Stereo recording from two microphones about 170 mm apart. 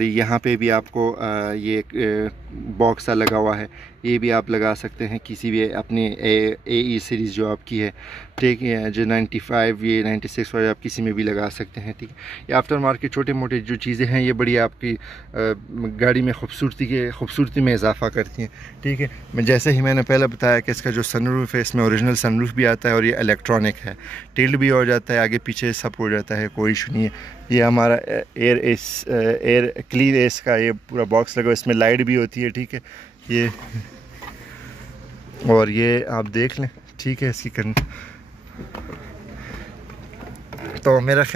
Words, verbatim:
यहाँ पे भी आपको ये बॉक्स सा लगा हुआ है, ये भी आप लगा सकते हैं किसी भी अपनी ए ई सीरीज़ जो आपकी है, ठीक है, जो नाइन्टी फाइव ये नाइन्टी सिक्स वाले आप किसी में भी लगा सकते हैं, ठीक है। ये आफ्टर मार्केट छोटे मोटे जो चीज़ें हैं ये बड़ी आपकी गाड़ी में खूबसूरती के खूबसूरती में इजाफा करती हैं, ठीक है। मैं जैसे ही मैंने पहले बताया कि इसका जो सनरूफ है इसमें ओरिजिनल सनरूफ भी आता है और ये इलेक्ट्रॉनिक है, टिल्ड भी हो जाता है, आगे पीछे सब हो जाता है, कोई इशू नहीं है। ये हमारा air S air clean S का ये पूरा बॉक्स लगा, इसमें लाइट भी होती है, ठीक है। ये और ये आप देख लें, ठीक है, इसकी कर... तो मेरा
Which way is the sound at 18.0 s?
5° right (ahead or behind).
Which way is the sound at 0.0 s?
Centre (ahead or behind).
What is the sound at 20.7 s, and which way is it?
Speech, 10° left (ahead or behind).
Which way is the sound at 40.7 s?
Centre (ahead or behind).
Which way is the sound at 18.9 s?
10° left (ahead or behind).